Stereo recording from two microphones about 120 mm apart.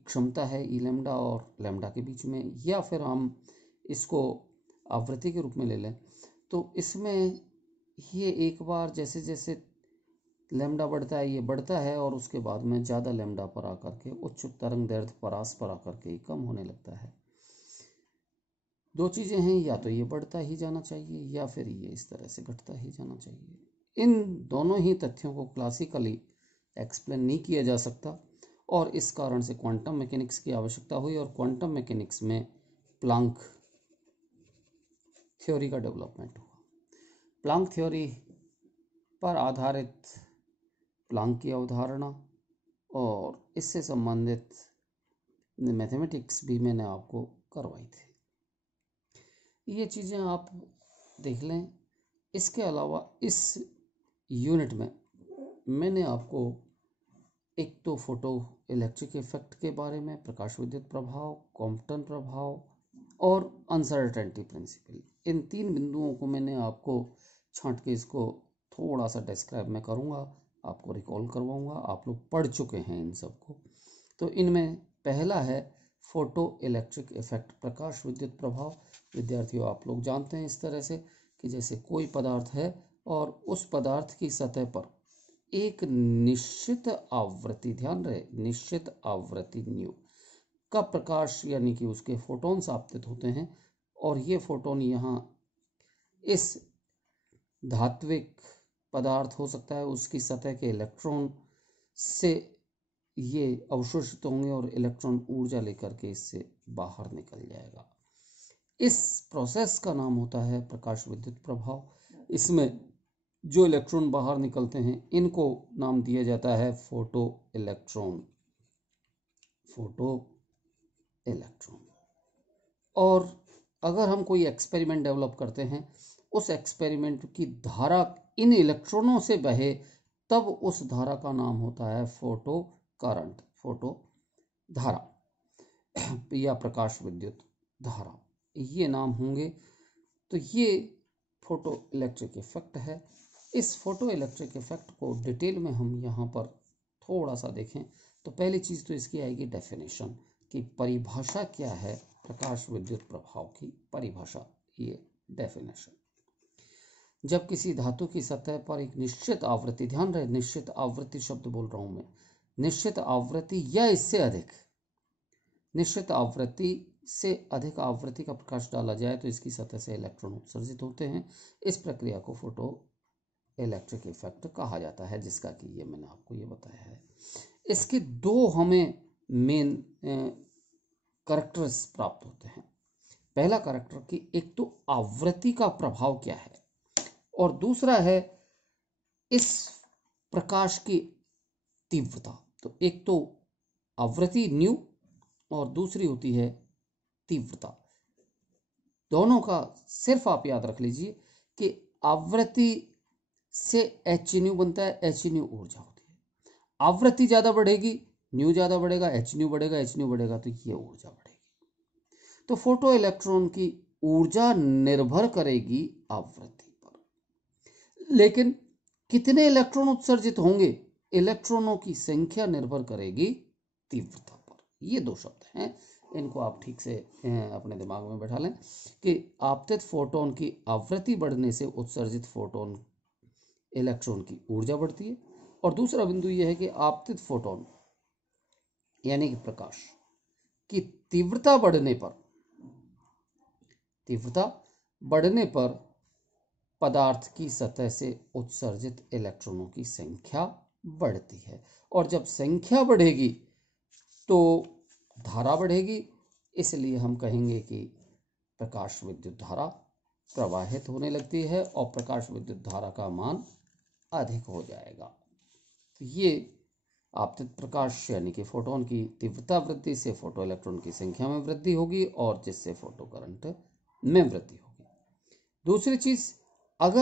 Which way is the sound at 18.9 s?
35° right (ahead or behind).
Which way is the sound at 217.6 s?
30° right (ahead or behind).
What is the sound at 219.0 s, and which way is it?
Speech, 30° right (ahead or behind).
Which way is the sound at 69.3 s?
35° right (ahead or behind).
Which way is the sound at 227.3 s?
30° right (ahead or behind).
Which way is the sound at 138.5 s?
40° right (ahead or behind).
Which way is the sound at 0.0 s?
35° right (ahead or behind).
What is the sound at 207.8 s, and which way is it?
Speech, 35° right (ahead or behind).